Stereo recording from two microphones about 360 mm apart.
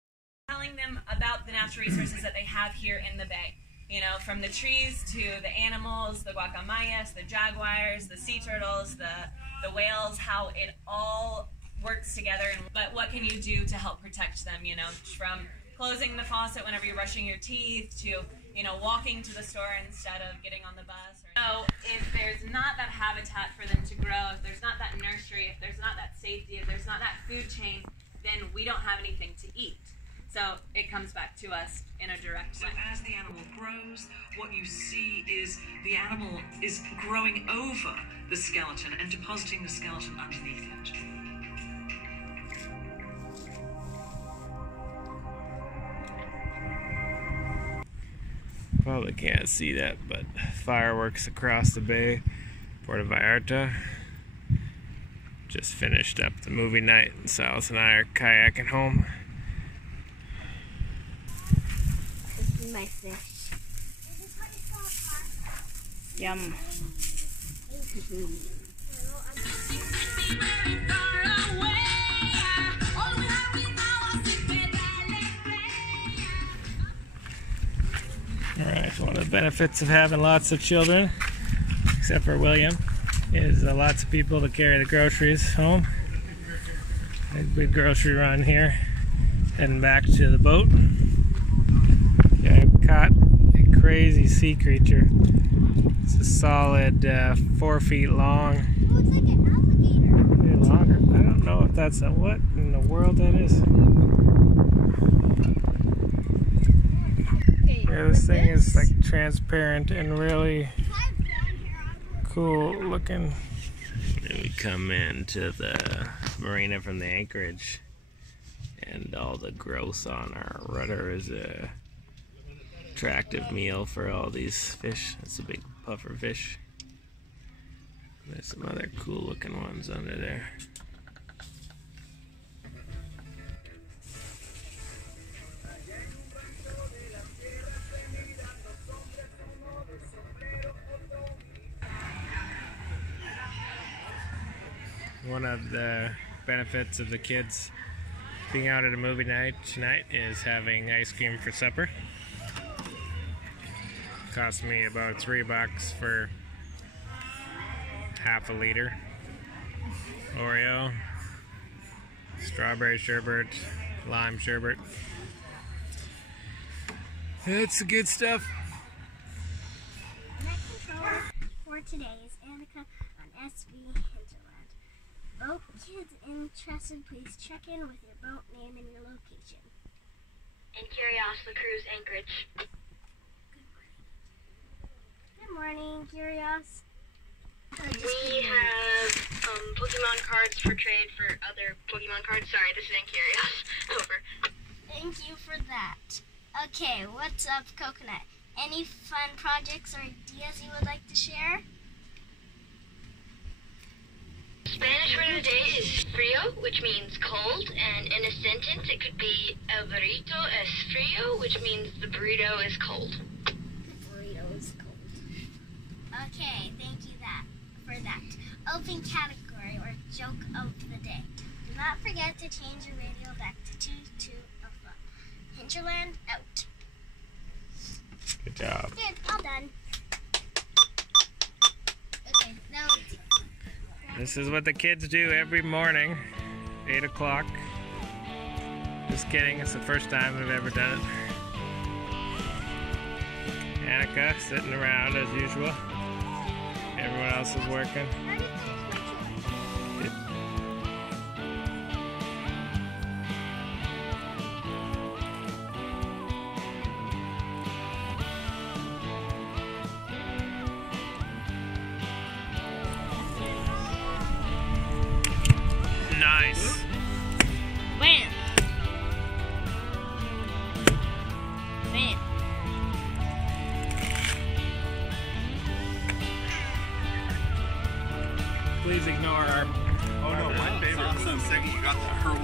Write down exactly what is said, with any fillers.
telling them about the natural resources that they have here in the bay. You know, from the trees to the animals, the guacamayas, the jaguars, the sea turtles, the, the whales, how it all works together. And but what can you do to help protect them, you know, from closing the faucet whenever you're brushing your teeth to, you know, walking to the store instead of getting on the bus. Or, so if there's not that habitat for them to grow, if there's not that nursery, if there's not that safety, if there's not that food chain, then we don't have anything to eat. So it comes back to us in a direct way. So as the animal grows, what you see is the animal is growing over the skeleton and depositing the skeleton underneath it. Probably can't see that, but fireworks across the bay. Puerto Vallarta just finished up the movie night, and Silas and I are kayaking home. This is my fish. Yum. Alright, one of the benefits of having lots of children, except for William, is uh, lots of people to carry the groceries home. A big grocery run here, heading back to the boat. Yeah, I caught a crazy sea creature. It's a solid uh, four feet long. It looks like an alligator. Maybe longer. I don't know if that's a what in the world that is. Yeah, this thing is like transparent and really cool looking. And we come into the marina from the anchorage, and all the growth on our rudder is a attractive meal for all these fish. That's a big puffer fish. There's some other cool looking ones under there. One of the benefits of the kids being out at a movie night tonight is having ice cream for supper. It cost me about three bucks for half a liter. Oreo, strawberry sherbet, lime sherbet. That's good stuff. My controller for today is Annika on S V Hinterland. Boat kids interested, please check in with your boat name and your location. And Curiosity Cruise Anchorage. Good morning, Curios. We have um, Pokemon cards for trade for other Pokemon cards. Sorry, this is Curios. Over. Thank you for that. Okay, what's up, Coconut? Any fun projects or ideas you would like to share? Spanish word of the day is frio, which means cold, and in a sentence it could be el burrito es frio, which means the burrito is cold. The burrito is cold. Okay, thank you that for that. Open category or joke of the day. Do not forget to change your radio back to two two of the Hinterland out. Good job. Good, all done. Okay, now it's this is what the kids do every morning, eight o'clock. Just kidding, it's the first time we've ever done it. Annika sitting around as usual. Everyone else is working. Nice. Bam. Bam. Please ignore our. Oh no, my favorite. Awesome. Second, you got the her.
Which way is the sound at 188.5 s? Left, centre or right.
Centre.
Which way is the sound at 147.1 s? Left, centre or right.
Centre.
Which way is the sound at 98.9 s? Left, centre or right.
Left.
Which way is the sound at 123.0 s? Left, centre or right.
Centre.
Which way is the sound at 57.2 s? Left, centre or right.
Centre.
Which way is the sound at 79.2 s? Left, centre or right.
Left.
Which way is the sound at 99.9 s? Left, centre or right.
Left.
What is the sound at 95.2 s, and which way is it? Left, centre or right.
Speech, left.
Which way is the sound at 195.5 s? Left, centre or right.
Centre.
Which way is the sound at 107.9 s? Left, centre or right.
Centre.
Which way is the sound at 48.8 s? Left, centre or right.
Centre.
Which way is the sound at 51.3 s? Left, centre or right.
Left.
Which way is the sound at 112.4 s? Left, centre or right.
Centre.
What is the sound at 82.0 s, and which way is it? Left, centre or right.
Speech, left.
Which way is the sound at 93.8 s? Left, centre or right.
Centre.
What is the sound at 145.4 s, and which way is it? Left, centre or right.
Speech, left.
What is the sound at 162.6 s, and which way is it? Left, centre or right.
Speech, left.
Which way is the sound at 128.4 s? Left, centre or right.
Centre.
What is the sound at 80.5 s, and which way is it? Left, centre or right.
Speech, centre.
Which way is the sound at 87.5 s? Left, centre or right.
Left.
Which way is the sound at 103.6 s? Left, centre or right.
Right.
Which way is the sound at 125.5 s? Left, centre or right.
Centre.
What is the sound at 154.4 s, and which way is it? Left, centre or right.
Speech, left.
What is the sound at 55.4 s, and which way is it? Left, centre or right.
Speech, centre.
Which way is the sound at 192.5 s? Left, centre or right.
Centre.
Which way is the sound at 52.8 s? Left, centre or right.
Centre.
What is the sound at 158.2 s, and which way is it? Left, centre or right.
Speech, left.